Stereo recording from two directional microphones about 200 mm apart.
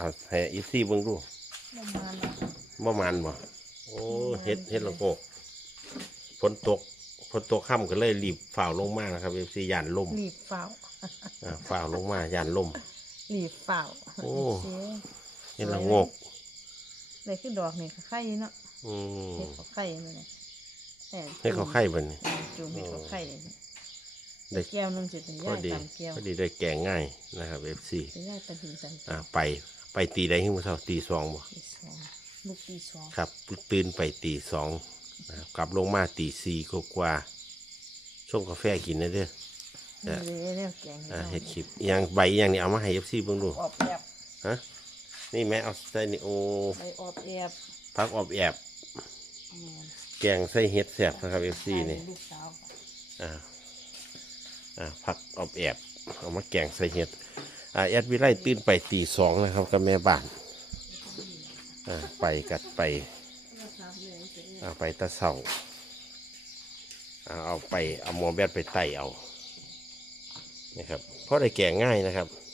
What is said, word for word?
เอาให้อีซี่เบิ่งดูบ่มันบ่โอ้เฮ็ดเฮ็ดละโกฝนตกฝนตกค่ำก็เลยรีบฝ่าวลงมานะครับเอฟซีย่านล่มรีบฝ่าวอ่าฝ่าวลงมาย่านล่มรีบฝ่าวโอ้เฮ็ดละโงกเลยคือดอกนี่ไข่เนาะอืมเฮ็ดเขาไข่นี่นะเฮ็ดเขาไข่บัดนี้จุ่มเฮ็ดเขาไข่ได้แก้วนึงสิเป็นย่าตำแก้วพอดีได้แกงง่ายนะครับเอฟซีเป็นย่าตำหินตำอ่าไปไปตีได้ขึ้นมาเช้าตีสองบ่ตีสองลูกตีสองครับตื่นไปตีสองกลับลงมาตีสี่กว่าช่วงกาแฟกินนะเด้อเห็ดขีบอย่างใบอย่างนี้เอามาให้เอฟซีเบิ่งดูออบแอบฮะนี่แม่เอาใส่นี่โอ้ใบออบแอบพักออบแอบแกงใส่เห็ดแสบนะครับเอฟซีนี่อ่าอ่าพักออบแอบเอามาแกงใส่เห็ดอ่าแอดวิไลตื่นไปตีสองนะครับกับแม่บ้านอ่าไปกัดไปเอาไปตะเสาเอาไปเอาหม้อแบตไปไต่เอานะครับเพราะได้แกงง่ายนะครับ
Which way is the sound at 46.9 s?
20° left (ahead or behind).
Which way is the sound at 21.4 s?
5° right (ahead or behind).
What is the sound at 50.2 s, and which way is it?
Speech, 10° right (ahead or behind).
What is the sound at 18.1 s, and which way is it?
Speech, 15° right (ahead or behind).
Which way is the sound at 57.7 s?
10° right (ahead or behind).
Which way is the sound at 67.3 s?
10° left (ahead or behind).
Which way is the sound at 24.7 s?
20° right (ahead or behind).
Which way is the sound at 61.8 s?
20° right (ahead or behind).